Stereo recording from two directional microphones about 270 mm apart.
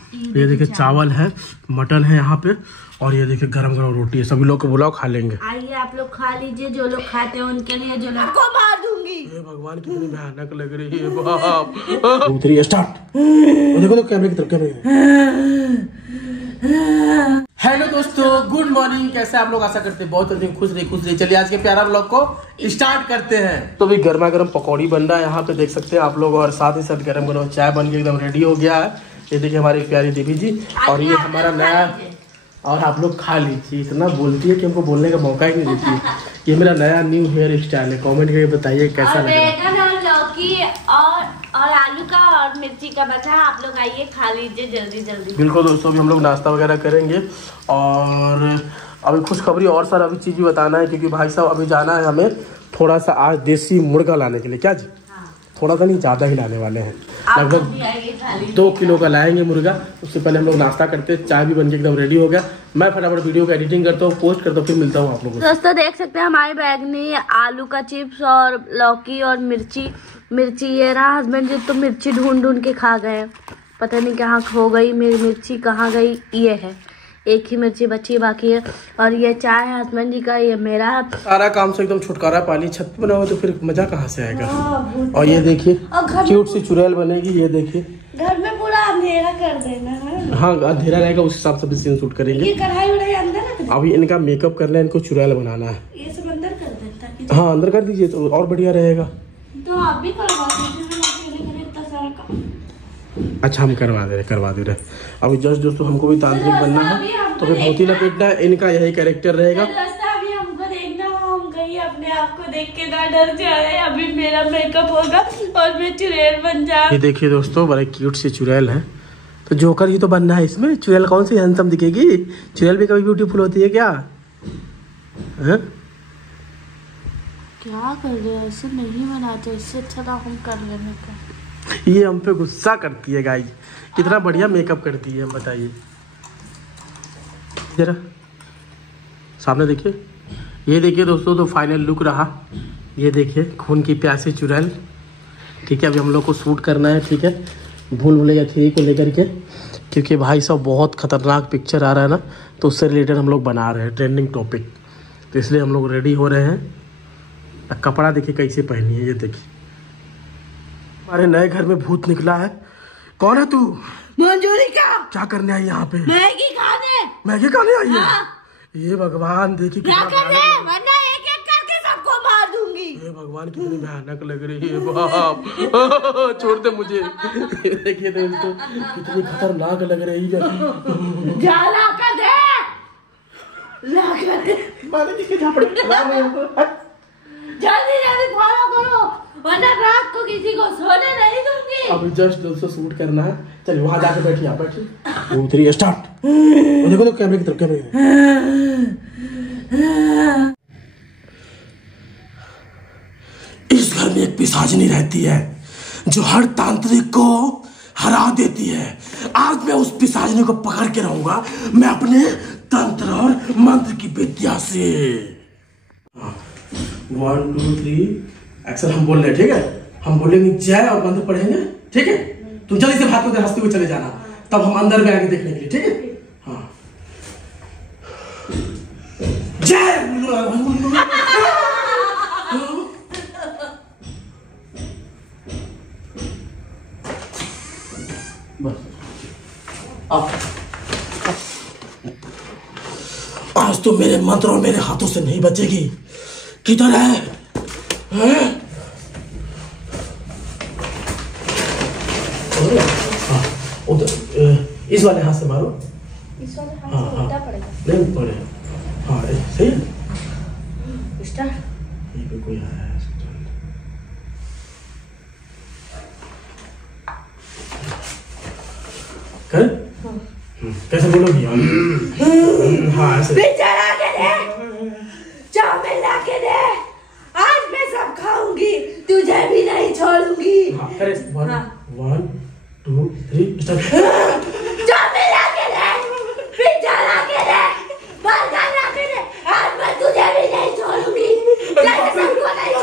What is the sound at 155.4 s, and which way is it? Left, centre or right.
A man's voice, centre.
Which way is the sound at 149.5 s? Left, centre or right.
Centre.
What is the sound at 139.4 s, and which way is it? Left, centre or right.
A man's voice, centre.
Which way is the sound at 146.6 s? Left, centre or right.
Centre.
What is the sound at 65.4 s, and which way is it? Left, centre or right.
A woman's voice, centre.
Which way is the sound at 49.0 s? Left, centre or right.
Centre.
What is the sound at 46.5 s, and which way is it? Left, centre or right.
A woman's voice, centre.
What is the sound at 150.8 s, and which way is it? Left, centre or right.
A man's voice, centre.